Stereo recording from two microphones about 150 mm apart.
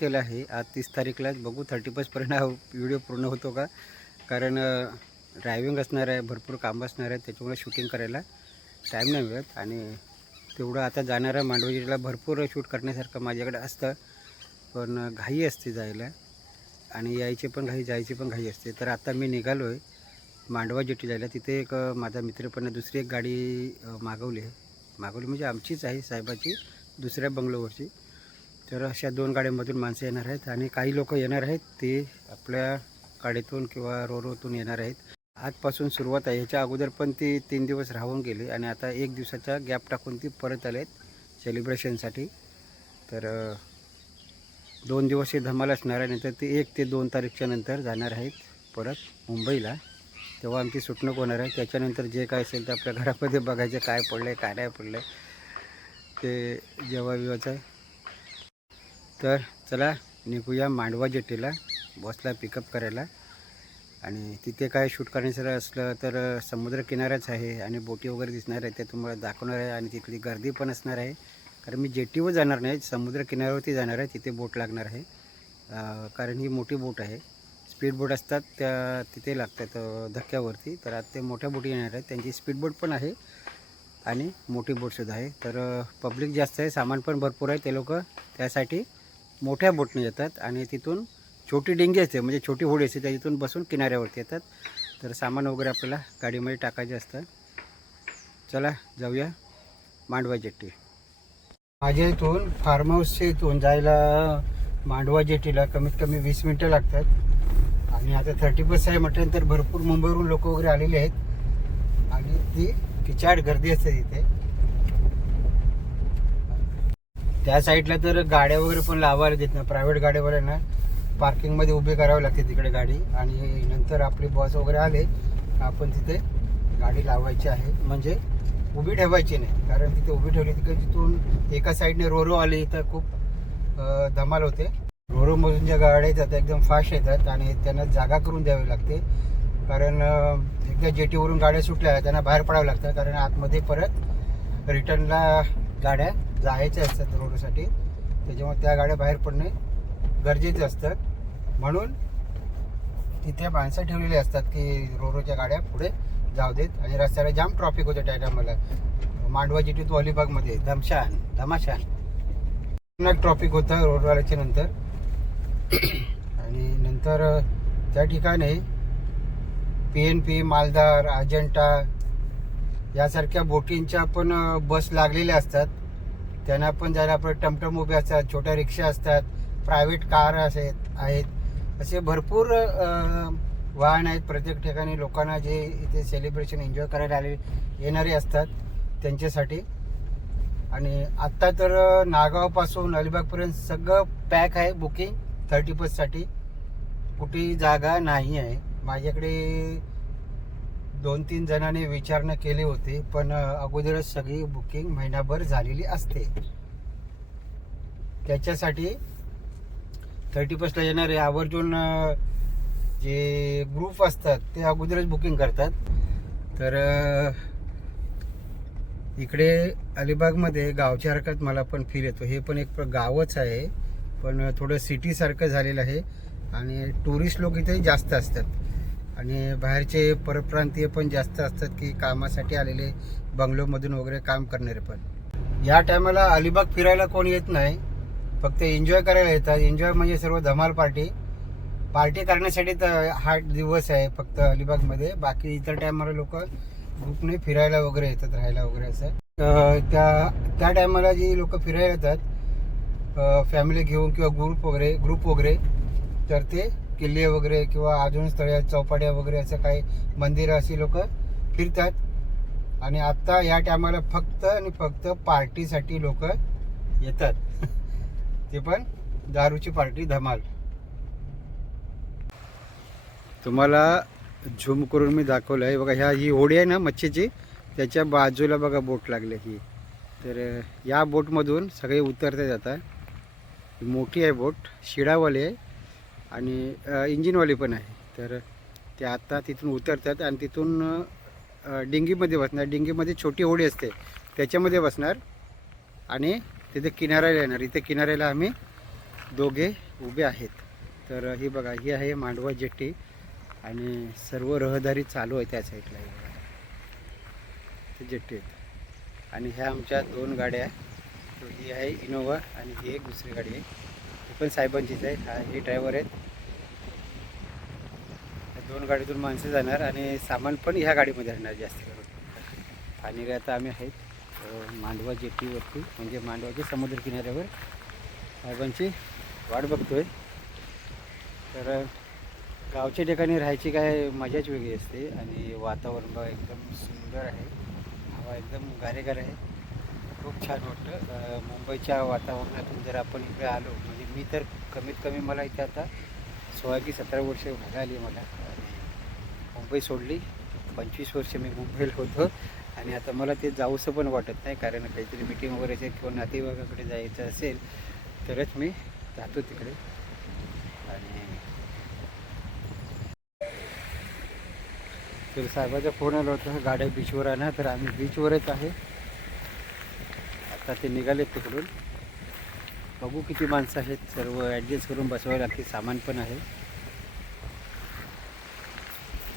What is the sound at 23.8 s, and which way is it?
Cricket, centre (ahead or behind).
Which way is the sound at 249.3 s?
10° right (ahead or behind).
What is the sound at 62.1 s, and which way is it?
Speech, 10° right (ahead or behind).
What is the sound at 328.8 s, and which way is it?
Speech, centre (ahead or behind).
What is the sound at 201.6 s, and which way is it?
Speech, 15° right (ahead or behind).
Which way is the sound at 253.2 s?
15° right (ahead or behind).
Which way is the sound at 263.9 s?
10° right (ahead or behind).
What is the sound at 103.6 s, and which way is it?
Speech, centre (ahead or behind).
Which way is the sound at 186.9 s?
Centre (ahead or behind).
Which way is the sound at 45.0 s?
5° right (ahead or behind).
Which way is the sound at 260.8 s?
5° right (ahead or behind).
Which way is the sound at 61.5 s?
25° right (ahead or behind).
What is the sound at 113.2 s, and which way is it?
Speech, 5° right (ahead or behind).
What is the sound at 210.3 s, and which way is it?
Speech, 10° right (ahead or behind).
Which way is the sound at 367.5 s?
10° right (ahead or behind).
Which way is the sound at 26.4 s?
25° right (ahead or behind).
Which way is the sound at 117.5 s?
5° right (ahead or behind).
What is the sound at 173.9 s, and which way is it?
Speech, 10° right (ahead or behind).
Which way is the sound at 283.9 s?
Centre (ahead or behind).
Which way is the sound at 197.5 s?
Centre (ahead or behind).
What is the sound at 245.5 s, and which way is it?
Speech, 5° right (ahead or behind).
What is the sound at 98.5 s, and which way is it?
Speech, 10° right (ahead or behind).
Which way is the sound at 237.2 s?
5° right (ahead or behind).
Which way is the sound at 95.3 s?
5° right (ahead or behind).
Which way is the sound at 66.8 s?
10° right (ahead or behind).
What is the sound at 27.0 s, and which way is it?
Speech, 10° right (ahead or behind).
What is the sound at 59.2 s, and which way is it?
Speech, 10° right (ahead or behind).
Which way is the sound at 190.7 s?
10° right (ahead or behind).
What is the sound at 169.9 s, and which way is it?
Speech, 10° right (ahead or behind).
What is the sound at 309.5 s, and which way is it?
Speech, centre (ahead or behind).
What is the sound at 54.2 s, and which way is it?
Speech, 5° right (ahead or behind).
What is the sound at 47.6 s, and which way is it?
Speech, centre (ahead or behind).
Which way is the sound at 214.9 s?
10° right (ahead or behind).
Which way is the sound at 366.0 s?
5° left (ahead or behind).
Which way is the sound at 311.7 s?
Centre (ahead or behind).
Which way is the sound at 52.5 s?
5° left (ahead or behind).